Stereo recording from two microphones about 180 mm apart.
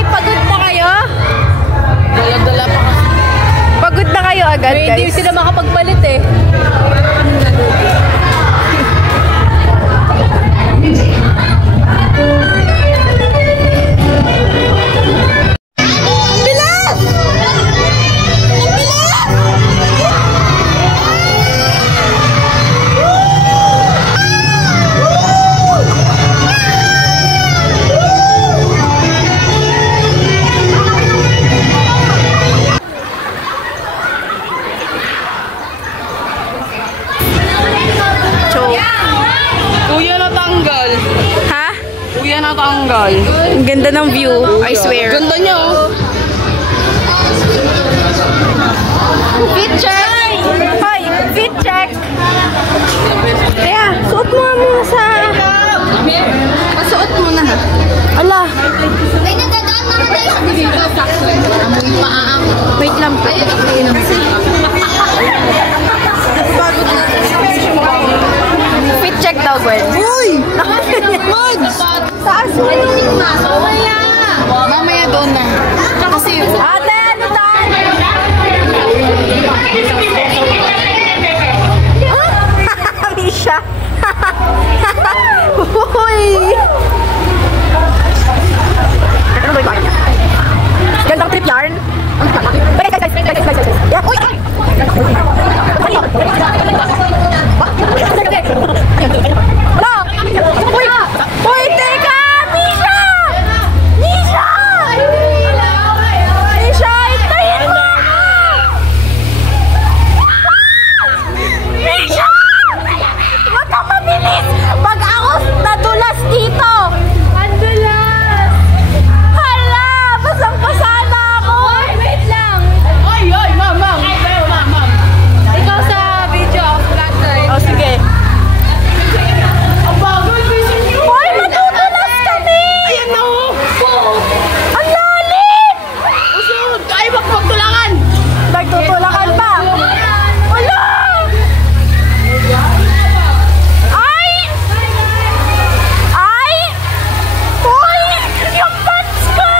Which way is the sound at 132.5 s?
5° right (ahead or behind).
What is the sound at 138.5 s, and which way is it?
Music, 20° right (ahead or behind).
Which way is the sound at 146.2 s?
10° right (ahead or behind).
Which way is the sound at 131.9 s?
20° right (ahead or behind).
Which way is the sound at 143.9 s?
10° right (ahead or behind).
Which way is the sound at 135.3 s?
Centre (ahead or behind).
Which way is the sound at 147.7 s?
25° right (ahead or behind).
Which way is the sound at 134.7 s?
15° right (ahead or behind).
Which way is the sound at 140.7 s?
20° left (ahead or behind).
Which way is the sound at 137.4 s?
10° left (ahead or behind).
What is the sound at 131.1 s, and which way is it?
Chatter, 10° right (ahead or behind).